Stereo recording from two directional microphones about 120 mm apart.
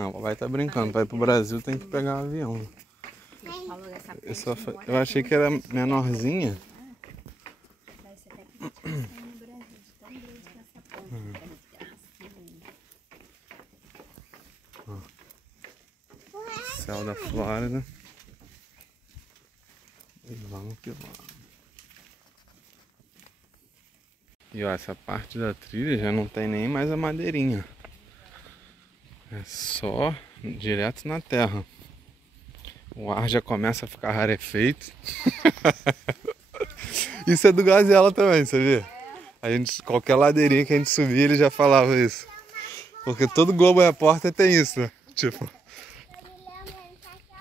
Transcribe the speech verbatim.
Não, vai estar tá brincando, vai pro Brasil tem que pegar um avião. Eu, só, eu achei que era menorzinha. Céu da Flórida. E vamos que vamos. E ó, essa parte da trilha já não tem nem mais a madeirinha. É só direto na terra. O ar já começa a ficar rarefeito. Isso é do Gazela também, sabia? A gente, qualquer ladeirinha que a gente subia, ele já falava isso. Porque todo Globo Repórter tem isso, né? Tipo...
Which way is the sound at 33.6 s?
20° left (ahead or behind).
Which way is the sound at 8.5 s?
30° left (ahead or behind).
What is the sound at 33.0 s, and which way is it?
Speech, 30° left (ahead or behind).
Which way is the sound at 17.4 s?
25° left (ahead or behind).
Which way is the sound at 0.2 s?
15° left (ahead or behind).